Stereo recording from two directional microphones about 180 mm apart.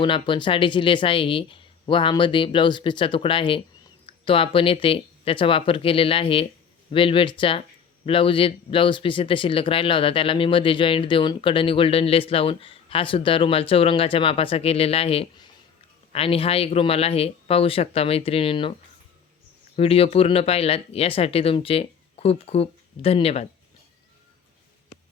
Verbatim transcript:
आपण साडीची लेस आहे ही व हा मध्ये ब्लाऊज पीसचा तुकडा आहे तो आपण येथे त्याचा वापर केलेला आहे। वेलवेटचा ब्लाऊज ब्लाऊज पीस येथे शिल्लक राहिला होता त्याला मी मध्ये जॉईंट देऊन कडनी गोल्डन लेस लावून हा सुद्धा रुमाल चौरंगाच्या मापाचा केलेला आहे। आणि हा एक रुमाल आहे, पाहू शकता मैत्रिणींनो। व्हिडिओ पूर्ण पाहिलात यासाठी तुमचे खूप खूप धन्यवाद।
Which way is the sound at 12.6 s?
30° left (ahead or behind).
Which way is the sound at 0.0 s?
25° left (ahead or behind).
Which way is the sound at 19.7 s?
35° left (ahead or behind).